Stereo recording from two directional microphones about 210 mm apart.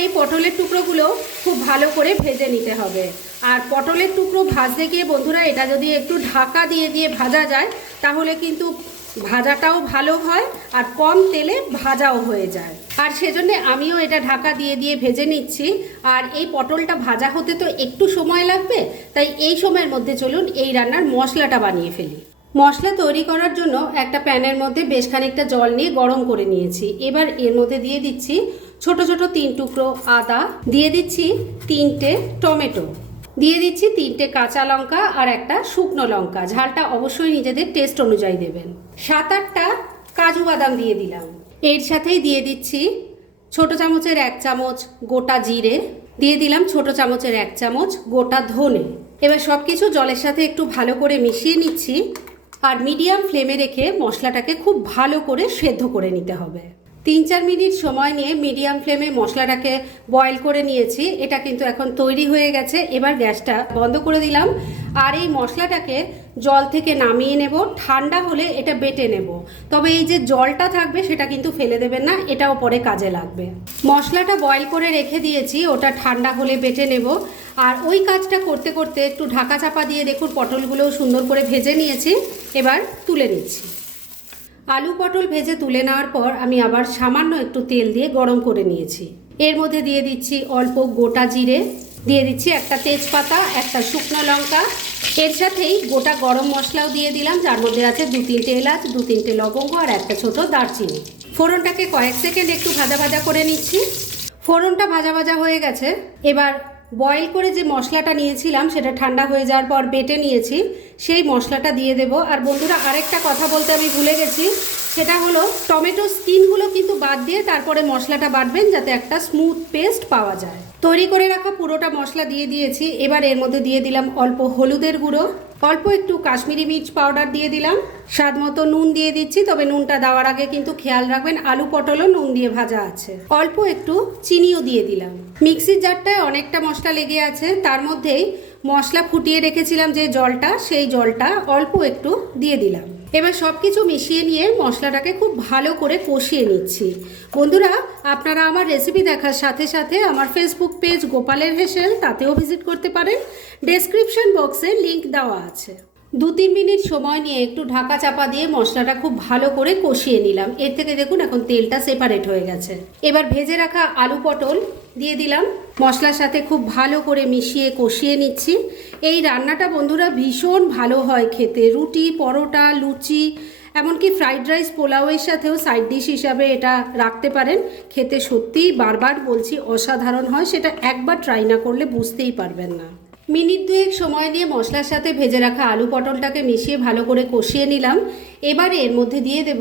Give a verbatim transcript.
এই পটলের টুকরোগুলো খুব ভালো করে ভেজে নিতে হবে। আর পটলের টুকরো ভাজতে গিয়ে বন্ধুরা এটা যদি একটু ঢাকা দিয়ে দিয়ে ভাজা যায় তাহলে কিন্তু ভাজাটাও ভালো হয় আর কম তেলে ভাজাও হয়ে যায়। আর সেজন্য আমিও এটা ঢাকা দিয়ে দিয়ে ভেজে নিচ্ছি। আর এই পটলটা ভাজা হতে তো একটু সময় লাগবে, তাই এই সময়ের মধ্যে চলুন এই রান্নার মশলাটা বানিয়ে ফেলি। মশলা তৈরি করার জন্য একটা প্যানের মধ্যে বেশ খানিকটা জল নিয়ে গরম করে নিয়েছি। এবার এর মধ্যে দিয়ে দিচ্ছি ছোট ছোট তিন টুকরো আদা, দিয়ে দিচ্ছি তিনটে টমেটো, দিয়ে দিচ্ছি তিনটে কাঁচা লঙ্কা আর একটা শুকনো লঙ্কা। ঝালটা অবশ্যই নিজেদের টেস্ট অনুযায়ী দেবেন। সাত আটটা কাজু বাদাম দিয়ে দিলাম। এর সাথেই দিয়ে দিচ্ছি ছোট চামচের এক চামচ গোটা জিরে, দিয়ে দিলাম ছোট চামচের এক চামচ গোটা ধনে। এবার সব কিছু জলের সাথে একটু ভালো করে মিশিয়ে নিচ্ছি। আর মিডিয়াম ফ্লেমে রেখে মশলাটাকে খুব ভালো করে সেদ্ধ করে নিতে হবে। তিন চার মিনিট সময় নিয়ে মিডিয়াম ফ্লেমে মশলাটাকে বয়েল করে নিয়েছি। এটা কিন্তু এখন তৈরি হয়ে গেছে। এবার গ্যাসটা বন্ধ করে দিলাম। আর এই মশলাটাকে জল থেকে নামিয়ে নেব। ঠান্ডা হলে এটা বেটে নেব। তবে এই যে জলটা থাকবে সেটা কিন্তু ফেলে দেবেন না, এটাও পরে কাজে লাগবে। মশলাটা বয়েল করে রেখে দিয়েছি, ওটা ঠান্ডা হলে বেটে নেব। আর ওই কাজটা করতে করতে একটু ঢাকা চাপা দিয়ে দেখুন পটলগুলোও সুন্দর করে ভেজে নিয়েছি। এবার তুলে নিচ্ছি। আলু পটল ভেজে তুলে নেওয়ার পর আমি আবার সামান্য একটু তেল দিয়ে গরম করে নিয়েছি। এর মধ্যে দিয়ে দিচ্ছি অল্প গোটা জিরে, দিয়ে দিচ্ছি একটা তেজপাতা, একটা শুকনো লঙ্কা। এর সাথেই গোটা গরম মশলাও দিয়ে দিলাম, যার মধ্যে আছে দু তিনটে এলাচ, দু তিনটে লবঙ্গ আর একটা ছোট দারচিনি। ফোড়নটাকে কয়েক সেকেন্ড একটু ভাজা ভাজা করে নিচ্ছি। ফোড়নটা ভাজা ভাজা হয়ে গেছে। এবার বয়েল করে যে মশলাটা নিয়েছিলাম সেটা ঠান্ডা হয়ে যাওয়ার পর বেটে নিয়েছি, সেই মশলাটা দিয়ে দেব। আর বন্ধুরা আরেকটা কথা বলতে আমি ভুলে গেছি, সেটা হলো টমেটো স্কিনগুলো কিন্তু বাদ দিয়ে তারপরে মশলাটা বাটবেন যাতে একটা স্মুথ পেস্ট পাওয়া যায়। তৈরি করে রাখা পুরোটা মশলা দিয়ে দিয়েছি। এবার এর মধ্যে দিয়ে দিলাম অল্প হলুদের গুঁড়ো, অল্প একটু কাশ্মীরি মির্চ পাউডার দিয়ে দিলাম, স্বাদ মতো নুন দিয়ে দিচ্ছি। তবে নুনটা দেওয়ার আগে কিন্তু খেয়াল রাখবেন আলু পটলও নুন দিয়ে ভাজা আছে। অল্প একটু চিনিও দিয়ে দিলাম। মিক্সির জারটায় অনেকটা মশলা লেগে আছে, তার মধ্যেই মশলা ফুটিয়ে রেখেছিলাম যে জলটা, সেই জলটা অল্প একটু দিয়ে দিলাম। এবার সব কিছু মিশিয়ে নিয়ে মশলাটাকে খুব ভালো করে কষিয়ে নিচ্ছি। বন্ধুরা আপনারা আমার রেসিপি দেখার সাথে সাথে আমার ফেসবুক পেজ গোপালের হেসেল তাতেও ভিজিট করতে পারেন। ডেসক্রিপশন বক্সে লিংক দেওয়া আছে। দু তিন মিনিট সময় নিয়ে একটু ঢাকা চাপা দিয়ে মশলাটা খুব ভালো করে কষিয়ে নিলাম। এর থেকে দেখুন এখন তেলটা সেপারেট হয়ে গেছে। এবার ভেজে রাখা আলু পটল দিয়ে দিলাম। মশলার সাথে খুব ভালো করে মিশিয়ে কষিয়ে নিচ্ছি। এই রান্নাটা বন্ধুরা ভীষণ ভালো হয় খেতে। রুটি, পরোটা, লুচি, এমনকি ফ্রাইড রাইস, পোলাওয়ের সাথেও সাইড ডিশ হিসাবে এটা রাখতে পারেন। খেতে সত্যিই বারবার বলছি অসাধারণ হয়। সেটা একবার ট্রাই না করলে বুঝতেই পারবেন না। মিনিট দুয়েক সময় নিয়ে মশলার সাথে ভেজে রাখা আলু পটলটাকে মিশিয়ে ভালো করে কষিয়ে নিলাম। এবারে এর মধ্যে দিয়ে দেব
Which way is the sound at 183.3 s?
30° right (ahead or behind).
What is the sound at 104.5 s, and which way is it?
A woman's voice, 35° right (ahead or behind).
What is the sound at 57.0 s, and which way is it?
A woman's voice, 35° right (ahead or behind).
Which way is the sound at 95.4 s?
35° right (ahead or behind).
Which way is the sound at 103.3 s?
40° right (ahead or behind).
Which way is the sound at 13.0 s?
40° right (ahead or behind).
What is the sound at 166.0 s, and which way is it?
A woman's voice, 50° right (ahead or behind).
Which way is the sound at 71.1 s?
35° right (ahead or behind).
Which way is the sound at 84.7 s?
35° right (ahead or behind).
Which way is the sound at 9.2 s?
45° right (ahead or behind).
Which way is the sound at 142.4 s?
40° right (ahead or behind).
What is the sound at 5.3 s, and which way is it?
Speech, 45° right (ahead or behind).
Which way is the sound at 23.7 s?
35° right (ahead or behind).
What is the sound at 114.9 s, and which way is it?
A woman's voice, 35° right (ahead or behind).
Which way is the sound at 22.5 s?
30° right (ahead or behind).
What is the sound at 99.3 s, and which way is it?
A woman's voice, 35° right (ahead or behind).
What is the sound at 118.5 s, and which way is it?
A woman's voice, 35° right (ahead or behind).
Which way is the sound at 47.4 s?
35° right (ahead or behind).